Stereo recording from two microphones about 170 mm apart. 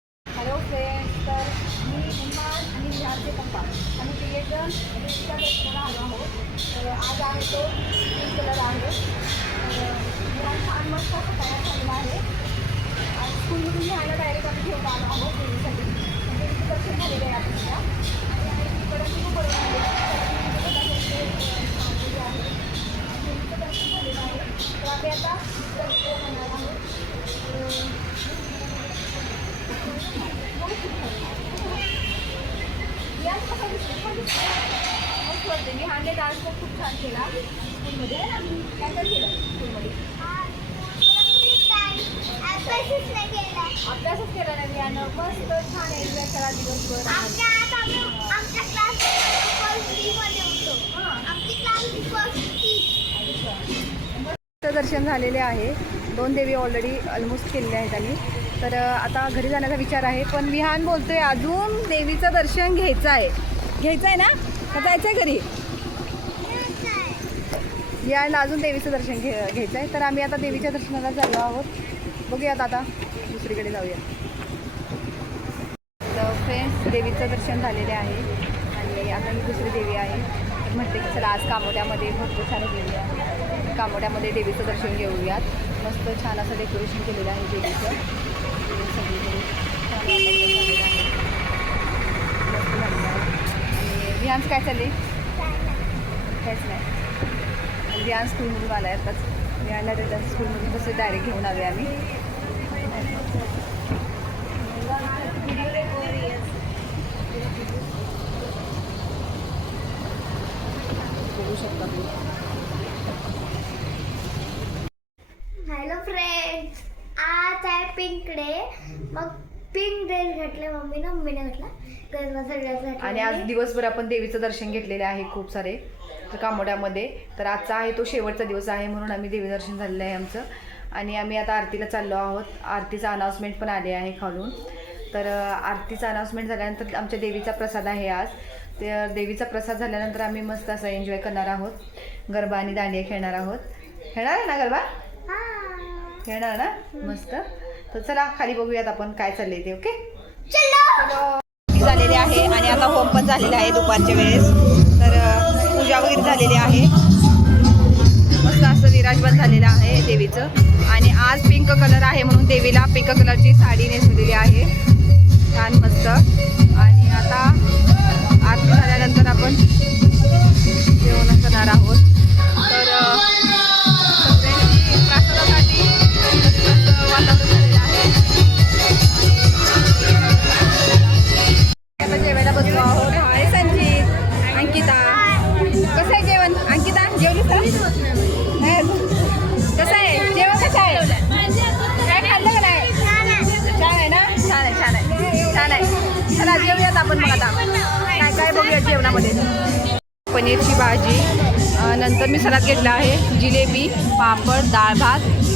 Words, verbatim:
Hello friends, तर मी उन्हाळ आणि विहारचे पप्पा आणि ते एक जण रेसिपीचा घेऊन आलो आहोत. तर आज आहे तो पिंक कलर आहे. तर विहार छान मस्त असं तयार झालेला आहे आणि स्कूलमधून लिहायला डायरेक्ट आम्ही घेऊन आलो आहोत मुलीसाठी. म्हणजे इथे दर्शन झालेलं आहे आपल्याला आणि इकडं खूप बरोबर आहे दर्शन झालेलं आहे. तर आम्ही आता म्हणणार आहोत. मस्त वाटते. मी हाने डान्स पण खूप छान केला स्कूलमध्ये. काय काय केलं स्कूलमध्ये? अभ्यासच केला नाही यानं. मस्त छान एन्जॉय करा दिवसभर. हां, दर्शन झालेले आहे. दोन देवी ऑलरेडी ऑलमोस्ट केलेले आहेत आम्ही. तर आता घरी जाण्याचा विचार आहे, पण विहान बोलतोय अजून देवीचं दर्शन घ्यायचं आहे. घ्यायचं आहे ना, का जायचं आहे घरी? विहानला अजून देवीचं दर्शन घे घ्यायचं आहे. तर आम्ही आता देवीच्या दर्शनाला चाललो आहोत. बघूयात आता दुसरीकडे जाऊया. तर फ्रेंड्स, देवीचं दर्शन झालेले आहे आणि आता ही दुसरी देवी आहे. तर म्हटते की चला आज कामोड्यामध्ये भरपूर सारे देवी आहे. कामोड्यामध्ये देवीचं दर्शन घेऊयात. मस्त छान असं डेकोरेशन केलेलं आहे देवीचं. सगळीकडे छान झालेलं आहे. मस्त झालेलं आहे. आणि विहान्स काय चालले? काहीच नाही. विहान स्कूलमधून आला आहे आताच. विहानला त्याच्या स्कूलमधून तसं डायरेक्ट घेऊन आलो आम्ही. बघू शकता तुम्ही. हॅलो फ्रेंड्स, आज आहे पिंक डे. मग पिंक ड्रेस घातले मम्मीनं. मम्मीने घातला गरबाचा ड्रेस घातला. आणि आज दिवसभर आपण देवीचं दर्शन घेतलेले आहे खूप सारे कामोड्यामध्ये. तर आजचा आहे तो शेवटचा दिवस आहे म्हणून आम्ही देवी दर्शन झालेलं आहे आमचं. आणि आम्ही आता आरतीला चाललो आहोत. आरतीचं अनाउन्समेंट पण आले आहे खालून. तर आरतीचं अनाउन्समेंट झाल्यानंतर आमच्या देवीचा प्रसाद आहे आज. तर देवीचा प्रसाद झाल्यानंतर आम्ही मस्त असा एन्जॉय करणार आहोत. गरबा आणि दांडिया खेळणार आहोत. खेळणार आहे ना गरबा? खेळणार ना? मस्त. तर चला खाली बघूयात आपण काय चाललंय ते. ओके, चलो. झालेले आहे आणि आता होम पण झालेला आहे दुपारच्या वेळेस. तर पूजा वगैरे झालेली आहे. मस्त असं विराजमान झालेलं आहे देवीचं. आणि आज पिंक कलर आहे म्हणून देवीला पिंक कलरची साडी नेसवलेली आहे छान मस्त. आणि आता आरती झाल्यानंतर आपण जेवण करणार आहोत. तर सगळ्यांची प्रसादासाठी वातावरण झालेलं आहे. आता जेवायला बसलो आहोत. हाय संजीत, अंकिता. कसं आहे जेवण? अंकिता जेवलीस का? कसं आहे जेवण? कसं आहे? काय खाल्लं का नाही? छान आहे ना? छान आहे, छान आहे, छान आहे. चला जेवूयात आपण. मग आता काय काय बघूयात जेवणामध्ये. पनीरची भाजी, नंतर मी सलाद घेतला आहे, जिलेबी, पापड, डाळ भात.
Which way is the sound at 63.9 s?
40° left (ahead or behind).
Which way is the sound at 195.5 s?
10° left (ahead or behind).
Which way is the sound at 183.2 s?
50° left (ahead or behind).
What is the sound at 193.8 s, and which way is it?
Music, 40° left (ahead or behind).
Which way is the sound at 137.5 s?
Centre (ahead or behind).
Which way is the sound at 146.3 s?
5° right (ahead or behind).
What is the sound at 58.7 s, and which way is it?
Speech, 10° left (ahead or behind).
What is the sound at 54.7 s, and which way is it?
Speech, 10° left (ahead or behind).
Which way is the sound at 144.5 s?
10° right (ahead or behind).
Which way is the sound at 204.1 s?
Centre (ahead or behind).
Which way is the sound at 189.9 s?
50° left (ahead or behind).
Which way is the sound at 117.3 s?
20° left (ahead or behind).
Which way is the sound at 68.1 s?
5° left (ahead or behind).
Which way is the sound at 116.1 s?
15° left (ahead or behind).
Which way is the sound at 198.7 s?
10° left (ahead or behind).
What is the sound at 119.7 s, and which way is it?
A woman's voice, 20° left (ahead or behind).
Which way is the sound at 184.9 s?
55° left (ahead or behind).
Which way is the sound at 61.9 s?
25° left (ahead or behind).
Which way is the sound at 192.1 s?
40° left (ahead or behind).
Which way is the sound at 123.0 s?
5° right (ahead or behind).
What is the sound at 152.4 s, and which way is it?
A woman's voice, 5° left (ahead or behind).